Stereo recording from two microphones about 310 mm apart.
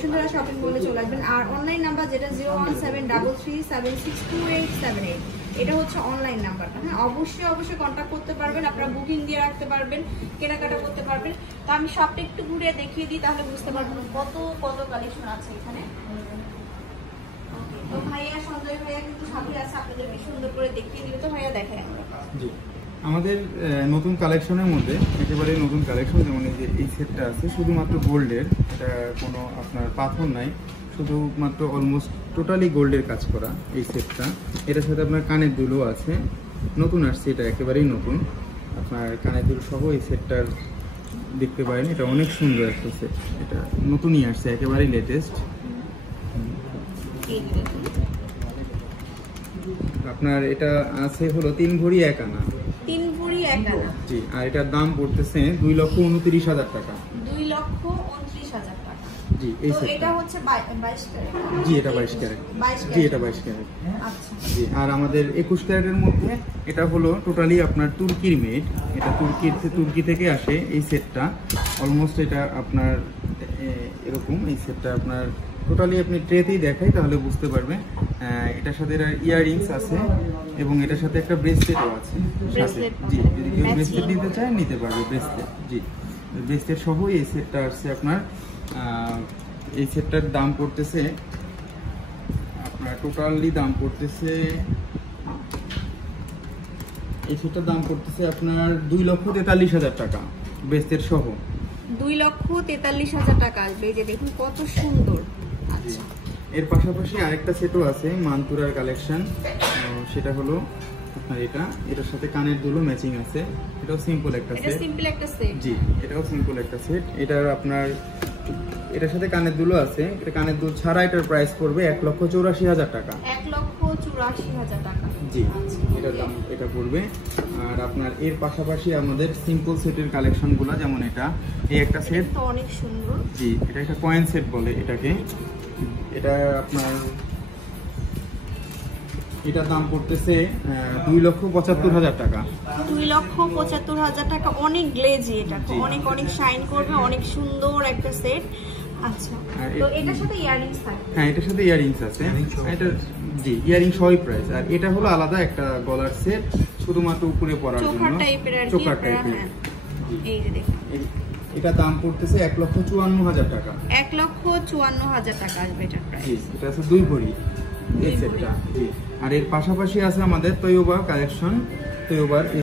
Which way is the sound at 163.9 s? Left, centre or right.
Right.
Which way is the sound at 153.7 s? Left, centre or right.
Centre.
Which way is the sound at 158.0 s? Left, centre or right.
Right.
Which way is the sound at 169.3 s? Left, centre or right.
Centre.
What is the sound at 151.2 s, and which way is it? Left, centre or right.
A man's voice, centre.